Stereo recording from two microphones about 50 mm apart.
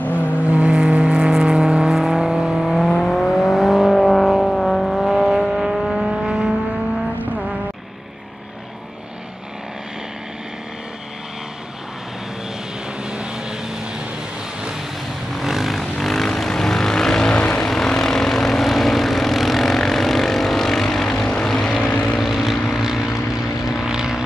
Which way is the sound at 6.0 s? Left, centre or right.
Right.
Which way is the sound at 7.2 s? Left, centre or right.
Right.